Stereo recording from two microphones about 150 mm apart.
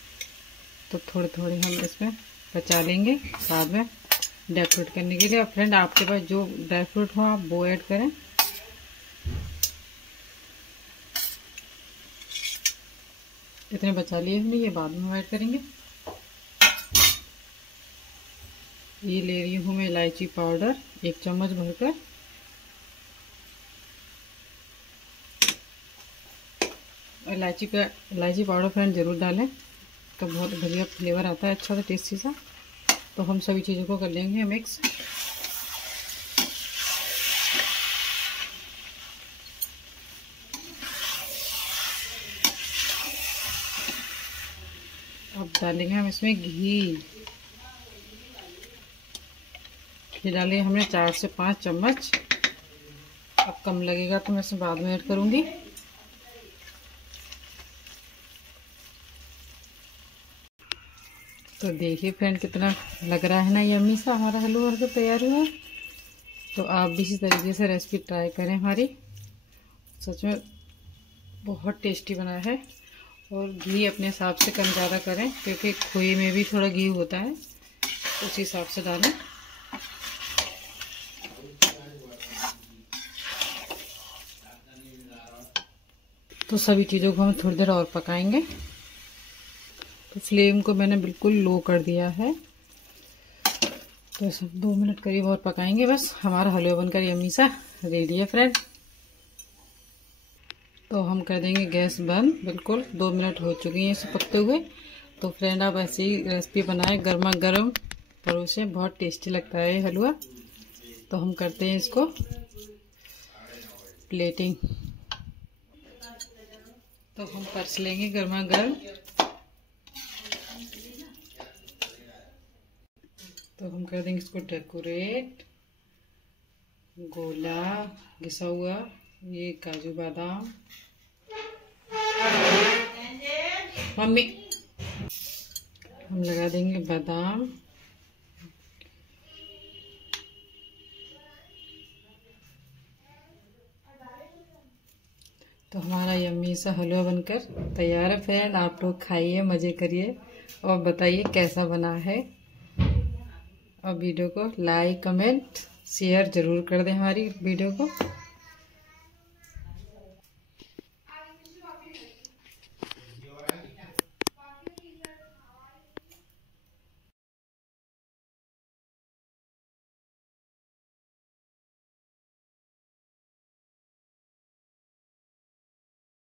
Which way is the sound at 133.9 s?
75° left (ahead or behind).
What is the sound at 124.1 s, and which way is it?
Speech, 70° left (ahead or behind).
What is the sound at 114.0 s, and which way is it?
Speech, 50° left (ahead or behind).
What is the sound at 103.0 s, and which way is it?
Speech, 55° left (ahead or behind).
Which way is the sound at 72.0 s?
70° left (ahead or behind).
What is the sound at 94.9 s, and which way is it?
Speech, 55° left (ahead or behind).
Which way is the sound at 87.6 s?
30° left (ahead or behind).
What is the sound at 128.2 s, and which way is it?
Speech, 75° left (ahead or behind).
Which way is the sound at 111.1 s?
50° left (ahead or behind).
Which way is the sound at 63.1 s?
60° left (ahead or behind).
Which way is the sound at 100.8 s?
65° left (ahead or behind).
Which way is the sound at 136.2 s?
65° left (ahead or behind).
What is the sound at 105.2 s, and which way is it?
Speech, 35° left (ahead or behind).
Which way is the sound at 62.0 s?
70° left (ahead or behind).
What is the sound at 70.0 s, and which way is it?
Speech, 80° left.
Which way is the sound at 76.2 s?
60° left (ahead or behind).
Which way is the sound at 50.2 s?
70° left (ahead or behind).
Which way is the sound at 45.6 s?
65° left (ahead or behind).